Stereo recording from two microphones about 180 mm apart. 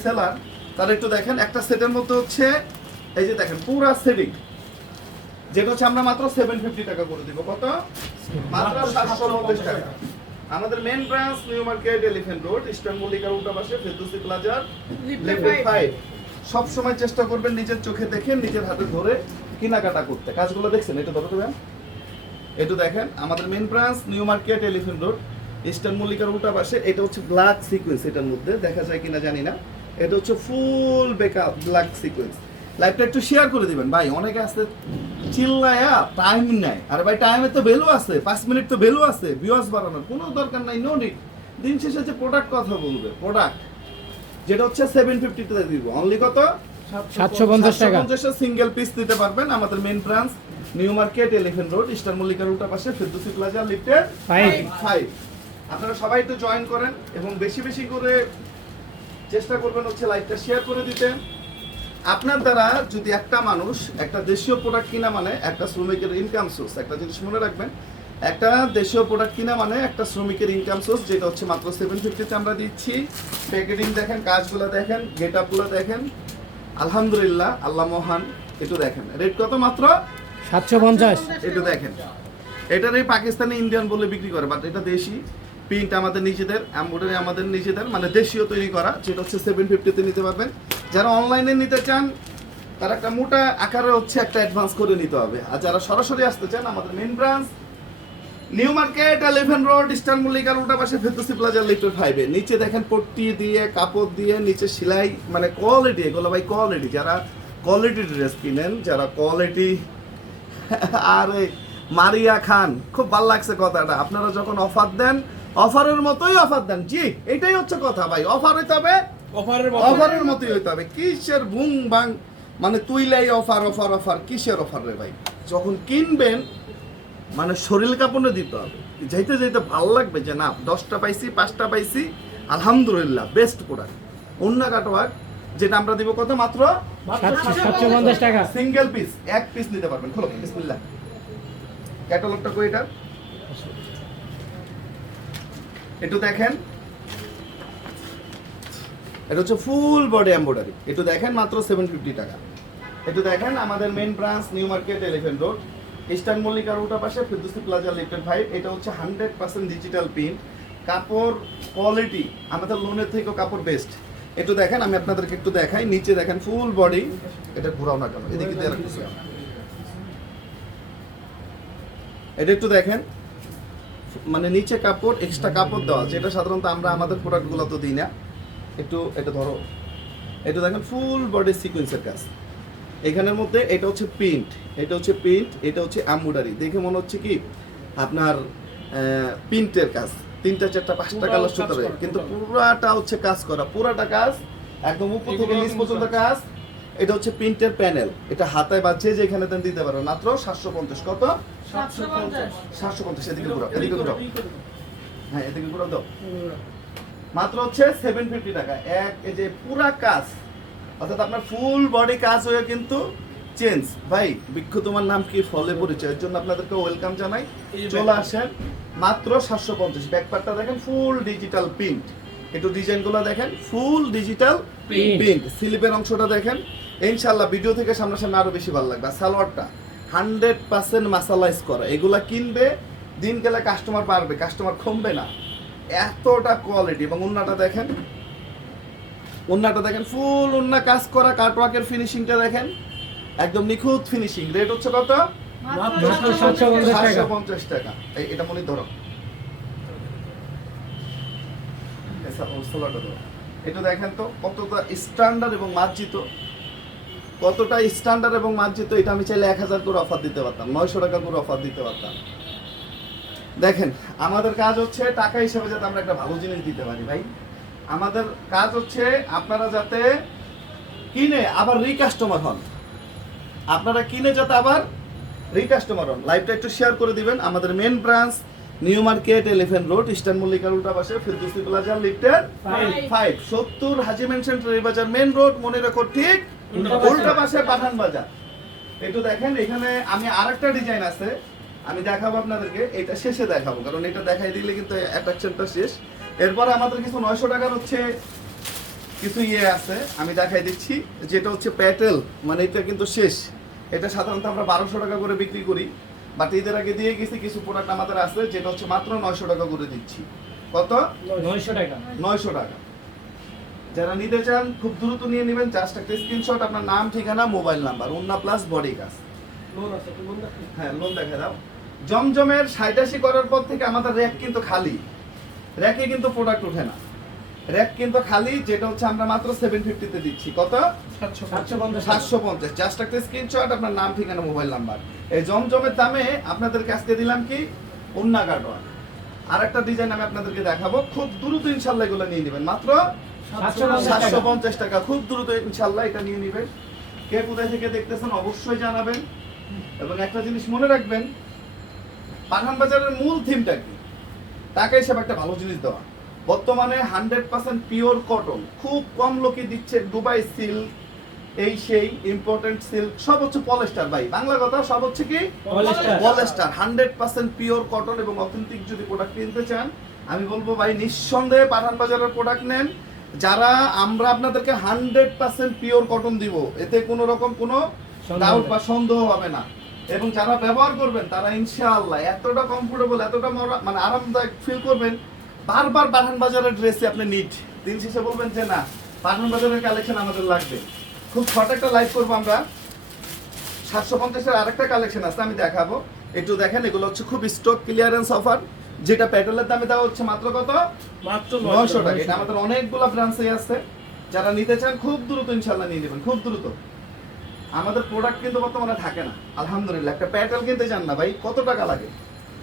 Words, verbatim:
Seller তাহলে একটু দেখেন একটা সেটের মধ্যে হচ্ছে এই যে দেখেন পুরো সেটিং যেটা হচ্ছে আমরা মাত্র সাতশো পঞ্চাশ টাকা করে দিব। কত? মাত্র সাতশো পঞ্চাশ টাকা। আমাদের main branch new market elephant road eastern মল্লিকার উল্টা পাশে ফেরদৌসি প্লাজার লেভেল ফাইভ। সব সময় চেষ্টা করবেন নিজের চোখে দেখে নিজের হাতে ধরে কেনাকাটা করতে। কাজগুলো দেখছেন এটা ধরো তো ভাই, একটু দেখেন আমাদের main branch new market elephant road eastern মল্লিকার উল্টা পাশে। এটা হচ্ছে ব্ল্যাক সিকোয়েন্স, এটার মধ্যে দেখা যায় কিনা জানি না, এটা হচ্ছে ফুল বেকা ব্ল্যাক সিকোয়েন্স। লাইভটা একটু শেয়ার করে দিবেন ভাই, অনেকে আসতে চিল্লায়া টাইম নেয়। আরে ভাই টাইমের তো ভ্যালু আছে, পাঁচ মিনিট তো ভ্যালু আছে, ভিউয়ার্স বাড়ানোর কোনো দরকার নাই, নো নিড। দিন শেষে যে প্রোডাক্ট কথা বলবে, প্রোডাক্ট যেটা হচ্ছে সেভেন ফিফটিতে দিব অনলি কত? সাতশো পঞ্চাশ টাকা। সিঙ্গেল পিস দিতে পারবেন। আমাদের main branch new market elephant road eastern মল্লিকার উল্টা পাশে ফেরদৌসি প্লাজা লিফটের ফাইভ। আপনারা সবাই একটু জয়েন করেন এবং বেশি বেশি করে চেষ্টা করবেন হচ্ছে লাইভটা শেয়ার করে দিতে। আপনার দ্বারা যদি একটা মানুষ একটা দেশীয় প্রোডাক্ট কিনা মানে একটা শ্রমিকের ইনকাম সোর্স। একটা জিনিস মনে রাখবেন, একটা দেশীয় প্রোডাক্ট কিনা মানে একটা শ্রমিকের ইনকাম সোর্স, যেটা হচ্ছে মাত্র সেভেন ফিফটিতে আমরা দিচ্ছি। প্যাকেটিং দেখেন, কাজগুলো দেখেন, গেট আপগুলো দেখেন, আলহামদুলিল্লাহ আল্লাহ মহান। একটু দেখেন রেট কত? মাত্র সাতশো পঞ্চাশ। একটু দেখেন এটার এই পাকিস্তানি ইন্ডিয়ান বলে বিক্রি করে, বাট এটা দেশি প্রিন্ট আমাদের নিজেদের, এমব্রয়ডারি আমাদের নিজেদের, মানে দেশীয় তৈরি করা, যেটা হচ্ছে সেভেন ফিফটিতে নিতে পারবেন। যারা অনলাইনে নিতে চান তারা একটা মোটা আকারে হচ্ছে একটা অ্যাডভান্স করে নিতে হবে। আর যারা সরাসরি আসতে চান আমাদের main branch new market elephant road eastern মল্লিকার উল্টা পাশে ফেরদৌসি প্লাজা লিফটের ফাইভে। নিচে দেখেন পট্টি দিয়ে কাপড় দিয়ে নিচে সেলাই, মানে কোয়ালিটি, এগুলো ভাই কোয়ালিটি। যারা কোয়ালিটি ড্রেস কিনেন, যারা কোয়ালিটি আর মারিয়া খান, খুব ভালো লাগছে কথাটা। আপনারা যখন অফার দেন অফারের মতোই অফার দেন, জি এটাই হচ্ছে কথা ভাই। অফার হইতে হবে অফারের মতোই হইতে হবে। কিসের বুং বাং মানে তুইলাই অফার অফার অফার, কিসের অফার রে ভাই? যখন কিনবেন মানে শরীর কাঁপনে দিতে হবে, যাইতে যাইতে ভালো লাগবে যে না দশটা পাইছি পাঁচটা পাইছি আলহামদুলিল্লাহ বেস্ট প্রোডাক্ট। অন্য কাটওয়ার্ক যেটা আমরা দিব কত? মাত্র সাতশো পঞ্চাশ টাকা। সিঙ্গেল পিস, এক পিস নিতে পারবেন। খোলো বিসমিল্লাহ। ক্যাটালগটা কই এটা একটু দেখেন, এটা হচ্ছে ফুল বডি এমব্রয়ডারি। একটু দেখেন মাত্র সেভেন ফিফটি টাকা। একটু দেখেন আমাদের main branch new market elephant road eastern মল্লিকার উল্টা পাশে ফেরদৌসি প্লাজা লিফটের ফাইভ। এটা হচ্ছে হান্ড্রেড পার্সেন্ট ডিজিটাল প্রিন্ট, কাপড় কোয়ালিটি আমাদের লোনের থেকেও কাপড় বেস্ট। একটু দেখেন, আমি আপনাদেরকে একটু দেখাই। নিচে দেখেন ফুল বডি, এটা ঘোরাও না কেন, এদিকে দিয়ে রাখছি। এটা একটু দেখেন, মানে নিচে কাপড় এক্সট্রা কাপড় দেওয়া, যেটা সাধারণত আমরা আমাদের প্রোডাক্টগুলো তো দিই না। একটু এটা ধরো, এটা দেখেন ফুল বডি সিকোয়েন্সের কাজ এখানের মধ্যে। এটা হচ্ছে প্রিন্ট, এটা হচ্ছে প্রিন্ট, এটা হচ্ছে এমব্রয়ডারি। দেখে মনে হচ্ছে কি আপনার প্রিন্টের কাজ, তিনটা চারটা পাঁচটা কালার সুতো, কিন্তু পুরাটা হচ্ছে কাজ করা, পুরাটা কাজ একদম উপর থেকে নিচ পর্যন্ত কাজ। এটা হচ্ছে প্রিন্টের প্যানেল, এটা হাতায় বা যে যেখানে দেন দিতে পারো। মাত্র সাতশো পঞ্চাশ। কত? সাতশো পঞ্চাশ। এদিকে ঘুরাও, এদিকে ঘুরাও, হ্যাঁ এদিকে ঘুরাও দাও। মাত্র হচ্ছে সেভেন ফিফটি টাকা। এক এই যে পুরা কাজ, অর্থাৎ আপনার ফুল বডি কাজ হয়ে কিন্তু চেঞ্জ। ভাই বৃক্ষ তোমার নাম কি ফলে পরিচয়, এর জন্য আপনাদেরকে ওয়েলকাম জানাই। চলে আসেন মাত্র সাতশো পঞ্চাশ। ব্যাকপার্টটা দেখেন ফুল ডিজিটাল প্রিন্ট, একটু ডিজাইনগুলো দেখেন ফুল ডিজিটাল প্রিন্ট। স্লিপের অংশটা দেখেন, ইনশাআল্লাহ ভিডিও থেকে সামনাসামনি আরো বেশি ভালো লাগবে। সালোয়ারটা হান্ড্রেড পার্সেন্ট মাসালাইজ করা, এগুলা কিনবে দিন গেলে কাস্টমার পারবে, কাস্টমার কমবে না, এতটা কোয়ালিটি। এবং ওন্নাটা দেখেন, ওন্নাটা দেখেন ফুল ওন্না কাজ করা, কাটওয়ার্কের ফিনিশিংটা দেখেন একদম নিখুঁত ফিনিশিং। রেট হচ্ছে কত? সাতশো পঞ্চাশ টাকা। এটা মনে ধরো, এটা দেখেন তো কতটা স্ট্যান্ডার্ড এবং মার্জিত, কতটা স্ট্যান্ডার্ড এবং মার্জিত। এটা আমি চাইলে এক হাজার করে অফার দিতে পারতাম, নয়শো টাকা করে অফার দিতে পারতাম। দেখেন আমাদের কাজ হচ্ছে টাকা হিসেবে যাতে আমরা একটা ভালো জিনিস দিতে পারি। ভাই আমাদের কাজ হচ্ছে আপনারা যাতে কিনে আবার রিকাস্টমার হন, আপনারা কিনে যাতে আবার রিকাস্টমার হন। লাইভটা একটু শেয়ার করে দিবেন। আমাদের main branch new market elephant road, eastern মল্লিকার উল্টা পাশে, ফিরদৌসী প্লাজা লিফটের ফাইভ, সত্তর হাজি মেনশন ট্রেরি বাজার মেন রোড, মনে রাখো ঠিক উল্টা পাশে পাঠান বাজার। একটু দেখেন এখানে আমি আরেকটা ডিজাইন আছে, আমি দেখাবো আপনাদেরকে, এটা শেষে দেখাবো কারণ এটা দেখাই দিলে কিন্তু অ্যাট্রাকশনটা শেষ। এরপরে আমাদের কিছু নয়শো টাকার হচ্ছে কিছু ইয়ে আছে, আমি দেখাই দিচ্ছি, যেটা হচ্ছে প্যাটেল, মানে এটা কিন্তু শেষ। এটা সাধারণত আমরা বারোশো টাকা করে বিক্রি করি, বাট ঈদের আগে দিয়ে গেছি কিছু প্রোডাক্ট আমাদের আছে যেটা হচ্ছে মাত্র নয়শো টাকা করে দিচ্ছি। কত? নয়শো টাকা। নয়শো টাকা। যারা নিতে চান খুব দ্রুত নিয়ে নেবেন, জাস্ট একটা স্ক্রিনশট, আপনার নাম, ঠিকানা, মোবাইল নাম্বার, ওন্না প্লাস বডি কাজ। হ্যাঁ লোন দেখা দাও। জমজমের সাইটাশি করার পর থেকে আমাদের র্যাক কিন্তু খালি, র্যাকে কিন্তু প্রোডাক্ট ওঠে না, র্যাক কিন্তু খালি, যেটা হচ্ছে আমরা মাত্র সেভেন ফিফটিতে দিচ্ছি। কত? সাতশো পঞ্চাশ। জাস্ট একটা স্ক্রিনশট, আপনার নাম, ঠিকানা, মোবাইল নাম্বার। এই জমজমের দামে আপনাদেরকে আজকে দিলাম কি ওন্না কাটওয়ার্ক। আর একটা ডিজাইন আমি আপনাদেরকে দেখাবো, খুব দ্রুত ইনশাল্লাহ এগুলো নিয়ে নেবেন, মাত্র সাতশো পঞ্চাশ টাকা। খুব দ্রুত ইনশাল্লাহ এটা নিয়ে নেবেন। কে কোথায় থেকে দেখতেছেন অবশ্যই জানাবেন। এবং একটা জিনিস মনে রাখবেন, পাঠান বাজারের মূল থিমটা কি? টাকা হিসাবে একটা ভালো জিনিস দেওয়া। বর্তমানে হান্ড্রেড পার্সেন্ট পিওর কটন, খুব কম লোকই দিচ্ছে দুবাই সিল্ক, এই সেই ইম্পর্টেন্ট সিল্ক, সব হচ্ছে পলিস্টার। ভাই বাংলা কথা, সব হচ্ছে কি polyester. Hundred percent pure cotton এবং অথেন্টিক যদি প্রোডাক্ট কিনতে চান, আমি বলবো ভাই নিঃসন্দেহে পাঠান বাজারের প্রোডাক্ট নেন। যারা আমরা আপনাদেরকে হান্ড্রেড পার্সেন্ট পিওর কটন দিব, এতে কোনো রকম কোনো ডাউট বা সন্দেহ হবে না। এবং যারা ব্যবহার করবেন তারা ইনশাআল্লাহ এতটা কমফোর্টেবল, এতটা মানে আরামদায়ক ফিল করবেন। বারবার পাঠান বাজারের ড্রেসে আপনি নিট, দিন শেষে বলবেন যে না পাঠান বাজারের কালেকশন আমাদের লাগবে। খুব শর্ট একটা লাইভ করবো আমরা। সাতশো পঞ্চাশের আরেকটা কালেকশন আছে, আমি দেখাবো, একটু দেখেন। এগুলো হচ্ছে খুব স্টক ক্লিয়ারেন্স অফার, যেটা প্যাটেলের দামে দেওয়া হচ্ছে মাত্র কত? মাত্র নয়শো টাকা। এটা আমাদের অনেকগুলো ব্রাঞ্চে আছে, যারা নিতে চান খুব দ্রুত ইনশাল্লাহ নিয়ে নেবেন, খুব দ্রুত। আমাদের প্রোডাক্ট কিন্তু বর্তমানে থাকে না, আলহামদুলিল্লাহ। একটা প্যাটেল কিনতে চান না ভাই, কত টাকা লাগে?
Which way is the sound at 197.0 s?
25° left (ahead or behind).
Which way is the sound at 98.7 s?
Centre (ahead or behind).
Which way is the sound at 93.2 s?
5° left (ahead or behind).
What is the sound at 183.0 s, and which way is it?
Speech, 40° left (ahead or behind).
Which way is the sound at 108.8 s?
15° left (ahead or behind).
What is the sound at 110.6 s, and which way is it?
A man's voice, 25° left (ahead or behind).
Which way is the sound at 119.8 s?
5° left (ahead or behind).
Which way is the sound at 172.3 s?
30° left (ahead or behind).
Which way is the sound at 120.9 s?
25° left (ahead or behind).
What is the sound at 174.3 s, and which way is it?
Speech, 35° left (ahead or behind).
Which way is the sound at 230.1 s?
25° left (ahead or behind).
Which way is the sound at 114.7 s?
15° left (ahead or behind).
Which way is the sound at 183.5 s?
35° left (ahead or behind).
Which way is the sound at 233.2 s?
15° left (ahead or behind).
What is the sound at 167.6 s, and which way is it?
Speech, 25° left (ahead or behind).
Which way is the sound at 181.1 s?
35° left (ahead or behind).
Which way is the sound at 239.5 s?
30° left (ahead or behind).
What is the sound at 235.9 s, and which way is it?
Speech, 15° left (ahead or behind).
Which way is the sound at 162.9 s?
20° left (ahead or behind).